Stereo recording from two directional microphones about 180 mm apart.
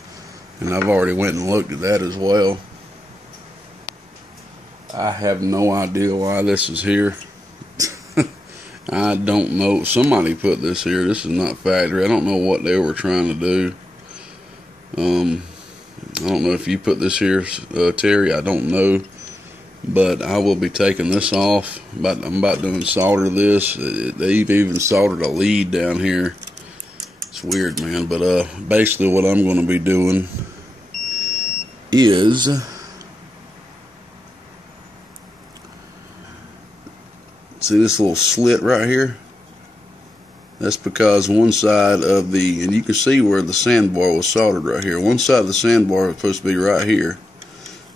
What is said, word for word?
And I've already went and looked at that as well. I have no idea why this is here. I don't know. Somebody put this here. This is not factory. I don't know what they were trying to do. Um, I don't know if you put this here, uh, Terry. I don't know. But I will be taking this off. About, I'm about to solder this. They've even soldered a lead down here. It's weird, man. But uh, basically what I'm going to be doing is see this little slit right here? That's because one side of the, and you can see where the sandbar was soldered right here. One side of the sandbar is supposed to be right here.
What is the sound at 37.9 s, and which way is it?
Speech, 15° left (ahead or behind).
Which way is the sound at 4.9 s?
20° right (ahead or behind).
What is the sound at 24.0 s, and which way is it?
Speech, 5° right (ahead or behind).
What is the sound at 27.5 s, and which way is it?
Speech, centre (ahead or behind).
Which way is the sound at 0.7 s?
15° right (ahead or behind).